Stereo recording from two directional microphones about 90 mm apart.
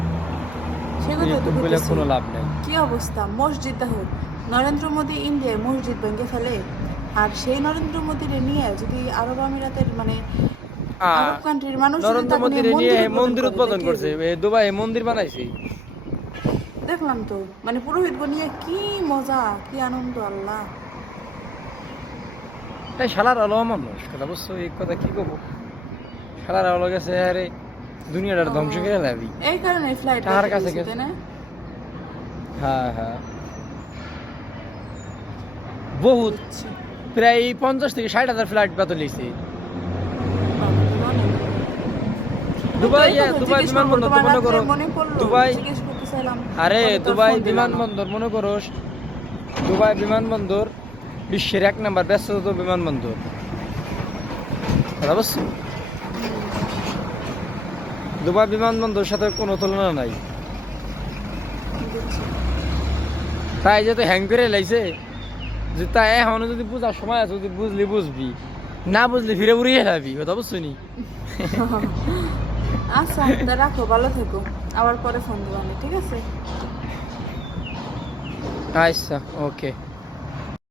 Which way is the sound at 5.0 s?
35° left (ahead or behind).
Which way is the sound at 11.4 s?
35° left (ahead or behind).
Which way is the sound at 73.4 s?
35° left (ahead or behind).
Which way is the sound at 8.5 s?
50° right (ahead or behind).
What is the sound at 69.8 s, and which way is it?
Speech, 10° right (ahead or behind).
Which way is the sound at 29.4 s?
35° left (ahead or behind).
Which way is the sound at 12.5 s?
25° right (ahead or behind).